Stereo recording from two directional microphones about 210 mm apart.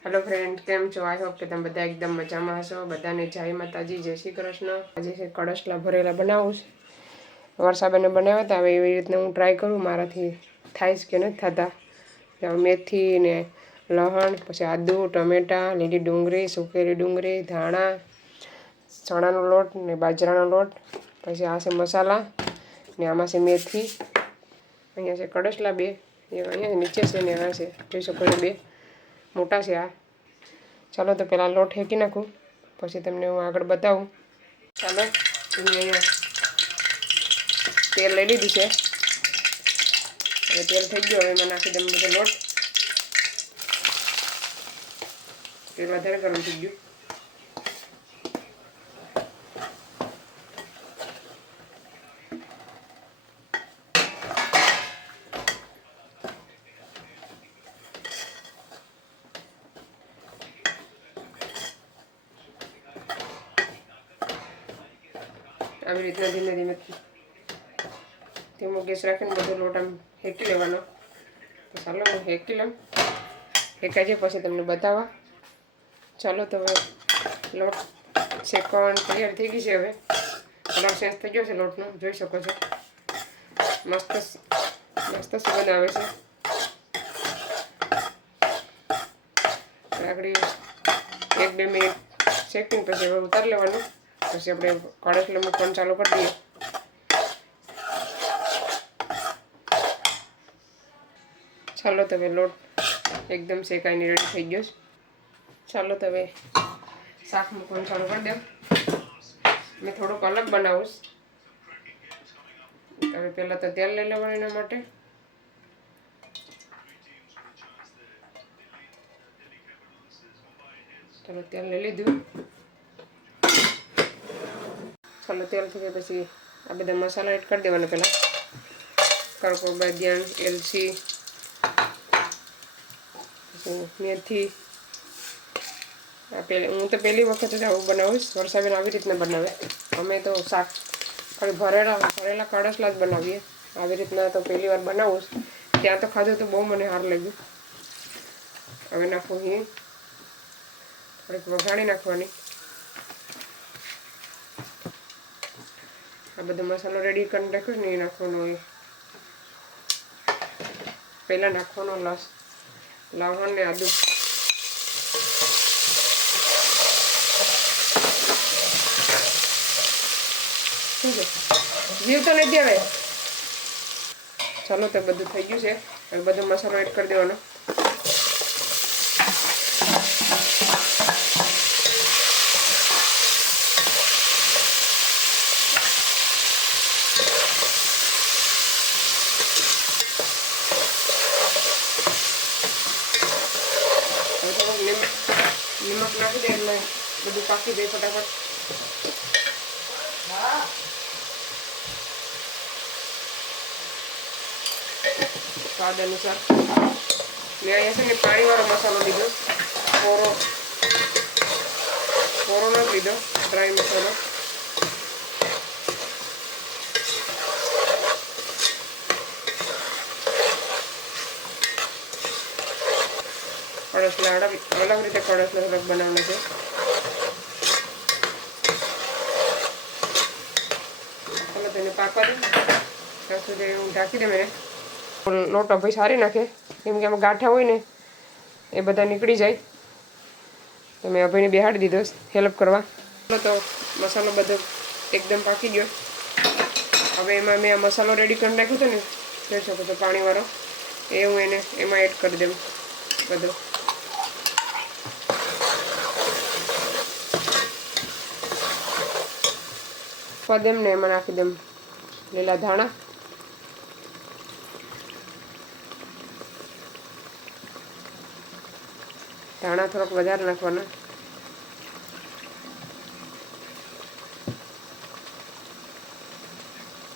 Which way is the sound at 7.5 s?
Centre (ahead or behind).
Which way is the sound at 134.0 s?
30° right (ahead or behind).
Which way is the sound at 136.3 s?
30° right (ahead or behind).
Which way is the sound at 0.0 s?
Centre (ahead or behind).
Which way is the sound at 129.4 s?
50° right (ahead or behind).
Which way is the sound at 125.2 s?
15° right (ahead or behind).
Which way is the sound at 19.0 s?
Centre (ahead or behind).